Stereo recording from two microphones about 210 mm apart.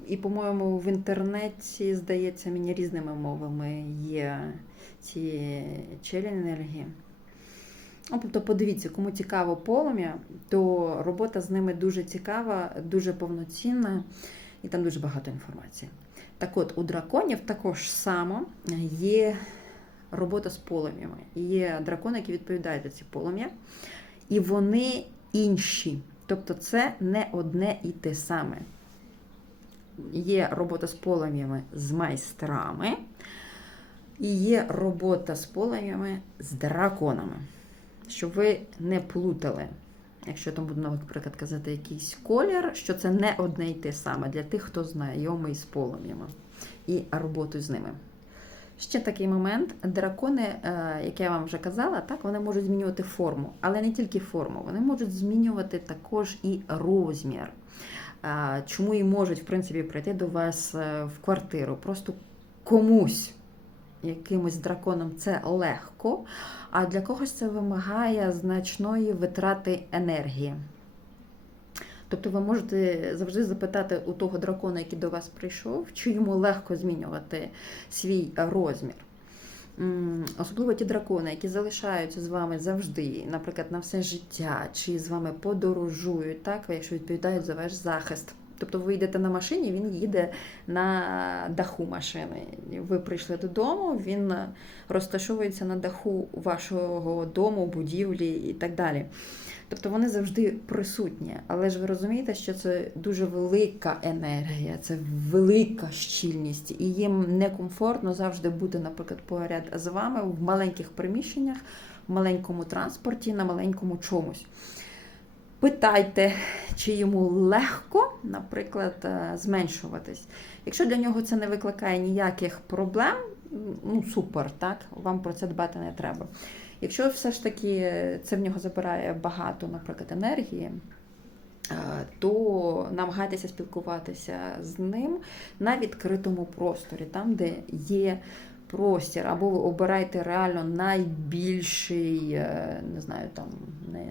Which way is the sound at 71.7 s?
5° right (ahead or behind).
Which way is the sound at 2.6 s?
5° right (ahead or behind).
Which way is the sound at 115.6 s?
10° right (ahead or behind).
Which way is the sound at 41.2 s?
5° right (ahead or behind).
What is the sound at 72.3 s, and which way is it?
Speech, 10° right (ahead or behind).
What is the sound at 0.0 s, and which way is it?
A woman's voice, 5° right (ahead or behind).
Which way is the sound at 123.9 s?
10° right (ahead or behind).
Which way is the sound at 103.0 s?
10° right (ahead or behind).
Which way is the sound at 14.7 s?
10° right (ahead or behind).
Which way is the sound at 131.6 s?
5° right (ahead or behind).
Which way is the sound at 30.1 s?
10° right (ahead or behind).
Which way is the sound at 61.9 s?
15° right (ahead or behind).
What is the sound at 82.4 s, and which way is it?
A woman's voice, 5° right (ahead or behind).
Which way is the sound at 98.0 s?
Centre (ahead or behind).